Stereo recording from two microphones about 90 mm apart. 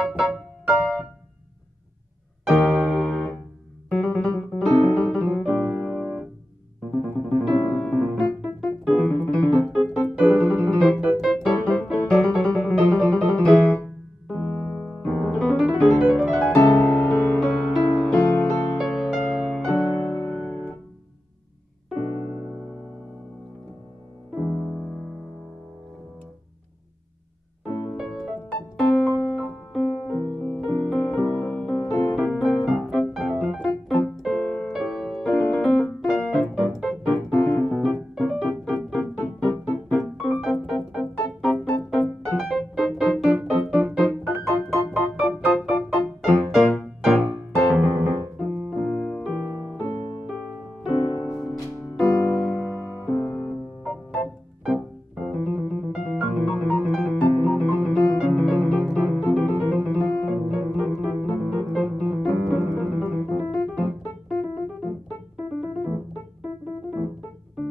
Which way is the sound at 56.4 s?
15° left (ahead or behind).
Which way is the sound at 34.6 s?
Centre (ahead or behind).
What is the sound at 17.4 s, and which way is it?
Music, 5° right (ahead or behind).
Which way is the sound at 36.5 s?
5° right (ahead or behind).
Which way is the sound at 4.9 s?
10° left (ahead or behind).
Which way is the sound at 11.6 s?
10° left (ahead or behind).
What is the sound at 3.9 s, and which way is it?
Music, 10° left (ahead or behind).